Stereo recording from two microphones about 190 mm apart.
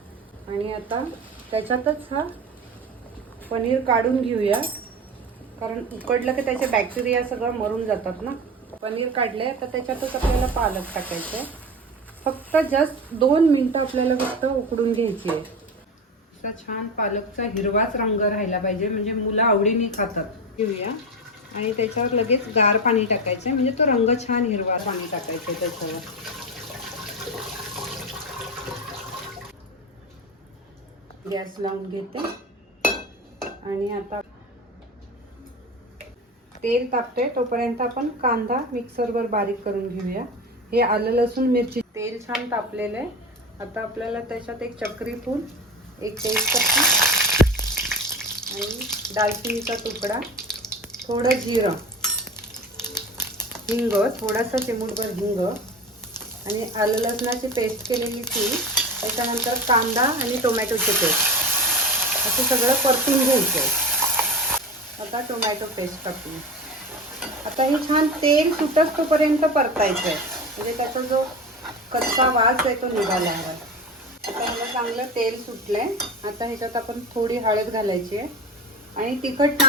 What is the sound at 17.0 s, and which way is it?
A woman's voice, 40° left (ahead or behind).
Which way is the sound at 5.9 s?
10° right (ahead or behind).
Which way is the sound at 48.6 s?
15° right (ahead or behind).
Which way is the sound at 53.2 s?
10° right (ahead or behind).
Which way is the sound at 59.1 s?
15° right (ahead or behind).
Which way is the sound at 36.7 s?
55° right (ahead or behind).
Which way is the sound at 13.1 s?
25° right (ahead or behind).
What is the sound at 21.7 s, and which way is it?
Speech, 35° left (ahead or behind).